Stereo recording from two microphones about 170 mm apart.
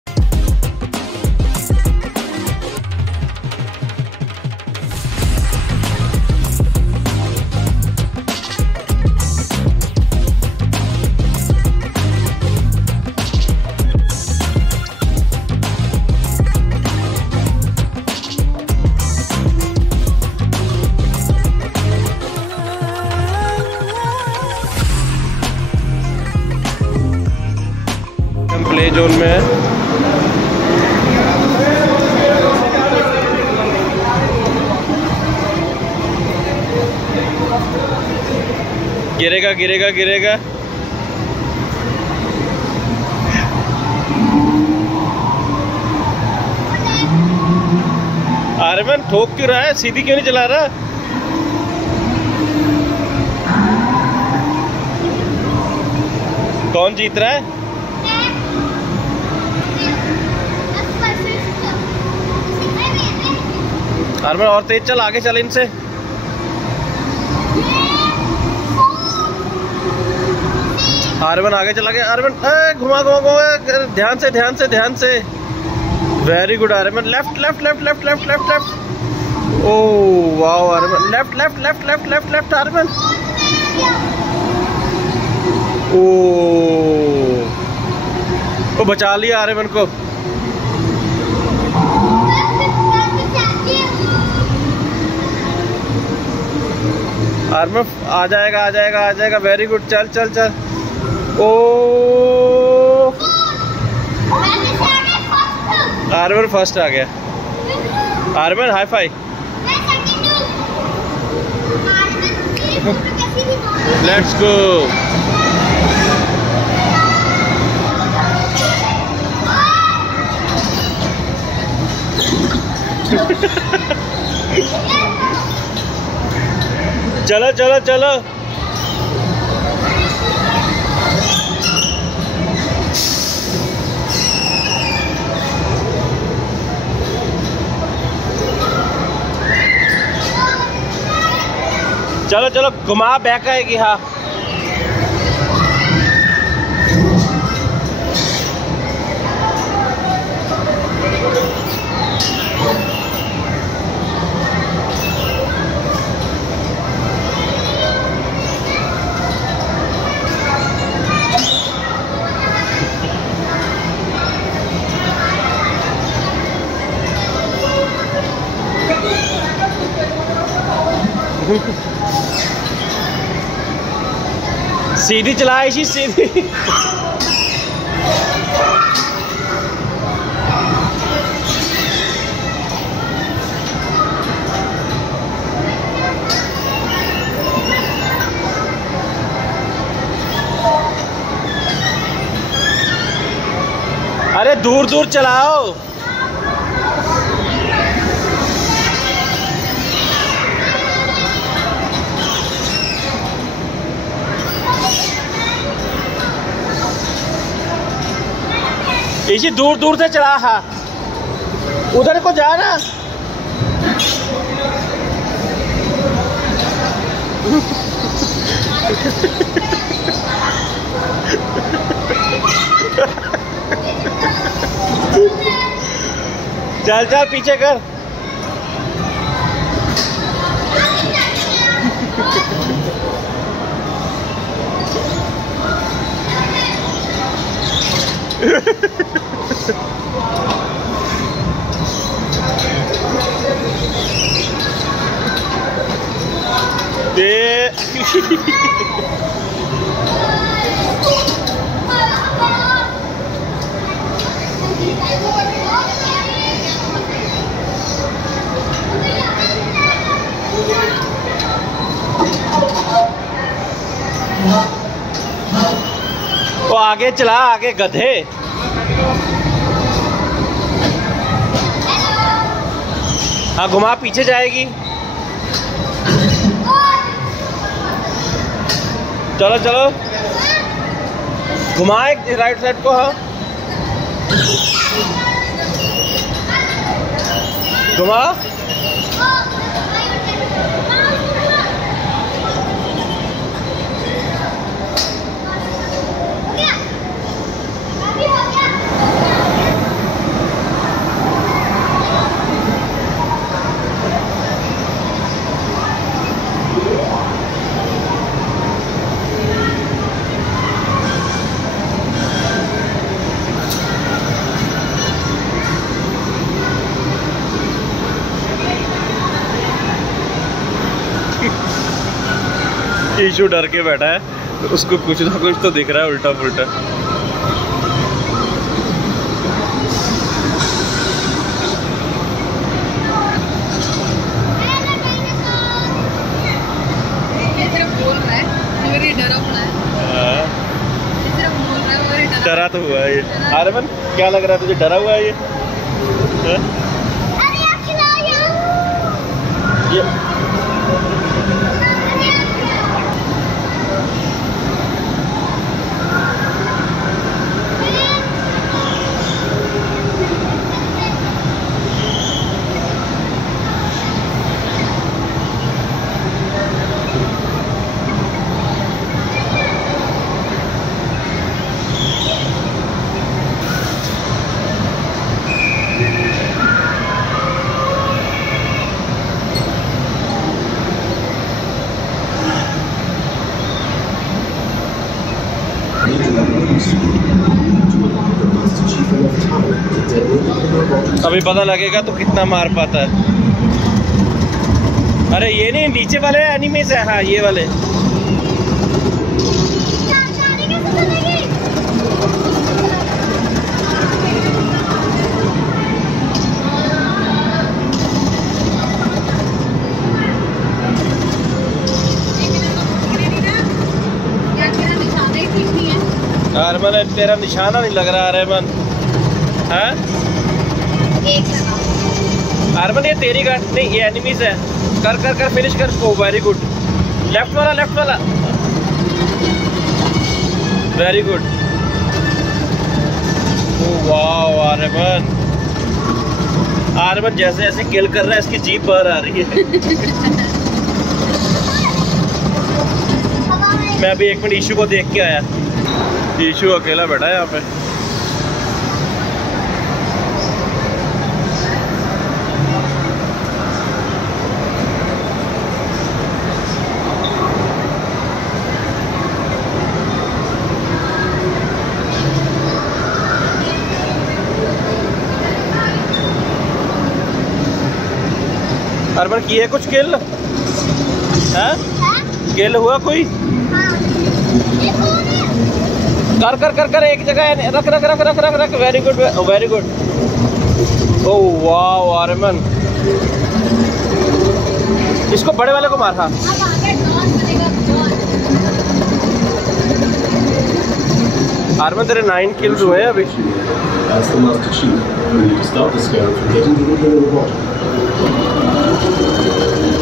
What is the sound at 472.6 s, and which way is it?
Speech, 5° right (ahead or behind).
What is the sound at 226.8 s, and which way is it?
Speech, 5° left (ahead or behind).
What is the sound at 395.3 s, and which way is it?
Speech, 10° right (ahead or behind).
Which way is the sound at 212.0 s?
15° left (ahead or behind).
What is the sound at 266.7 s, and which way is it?
Speech, 5° right (ahead or behind).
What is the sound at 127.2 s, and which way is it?
Speech, 5° right (ahead or behind).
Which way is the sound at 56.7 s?
5° right (ahead or behind).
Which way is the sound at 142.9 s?
Centre (ahead or behind).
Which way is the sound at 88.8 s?
15° right (ahead or behind).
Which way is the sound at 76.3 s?
15° right (ahead or behind).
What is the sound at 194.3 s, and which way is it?
Speech, 15° left (ahead or behind).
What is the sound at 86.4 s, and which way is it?
Speech, 15° right (ahead or behind).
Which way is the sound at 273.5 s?
Centre (ahead or behind).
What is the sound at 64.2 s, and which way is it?
Speech, 20° right (ahead or behind).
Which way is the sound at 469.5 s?
10° right (ahead or behind).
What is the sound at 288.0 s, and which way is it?
Speech, centre (ahead or behind).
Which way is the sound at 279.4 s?
5° left (ahead or behind).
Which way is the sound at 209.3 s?
Centre (ahead or behind).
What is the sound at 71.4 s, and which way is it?
Speech, 15° right (ahead or behind).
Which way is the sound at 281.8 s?
Centre (ahead or behind).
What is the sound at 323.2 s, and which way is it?
Speech, 20° right (ahead or behind).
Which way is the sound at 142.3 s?
5° right (ahead or behind).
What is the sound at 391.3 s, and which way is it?
Speech, 5° right (ahead or behind).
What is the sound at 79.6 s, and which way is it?
Speech, 15° right (ahead or behind).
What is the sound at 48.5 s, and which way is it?
Speech, centre (ahead or behind).